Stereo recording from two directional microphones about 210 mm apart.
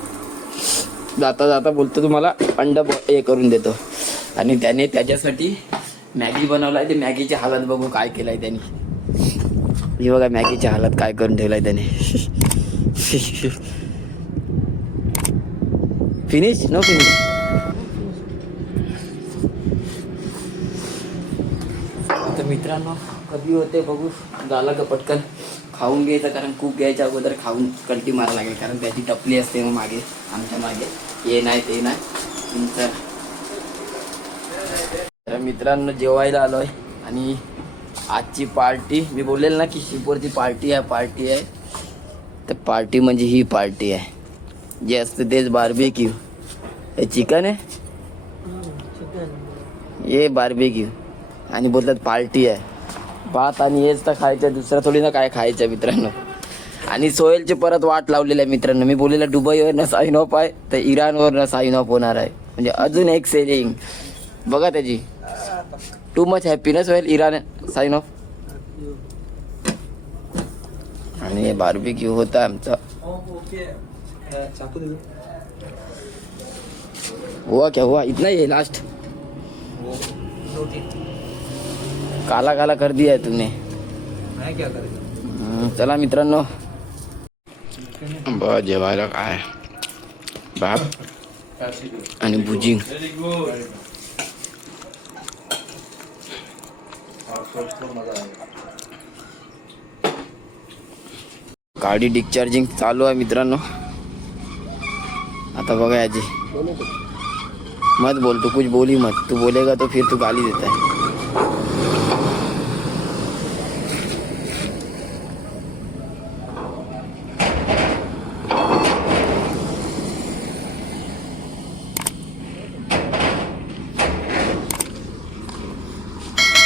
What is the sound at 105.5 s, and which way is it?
Speech, centre (ahead or behind).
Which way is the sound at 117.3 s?
40° right (ahead or behind).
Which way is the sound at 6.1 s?
10° right (ahead or behind).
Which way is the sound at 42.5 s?
5° left (ahead or behind).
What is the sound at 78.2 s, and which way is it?
Speech, 50° left (ahead or behind).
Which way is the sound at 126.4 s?
Centre (ahead or behind).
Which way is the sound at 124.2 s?
45° right (ahead or behind).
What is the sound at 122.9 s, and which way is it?
Door, 35° right (ahead or behind).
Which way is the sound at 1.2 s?
Centre (ahead or behind).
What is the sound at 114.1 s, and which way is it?
Vehicle, 50° right (ahead or behind).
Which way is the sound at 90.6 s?
Centre (ahead or behind).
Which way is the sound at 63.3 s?
10° left (ahead or behind).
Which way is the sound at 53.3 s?
25° left (ahead or behind).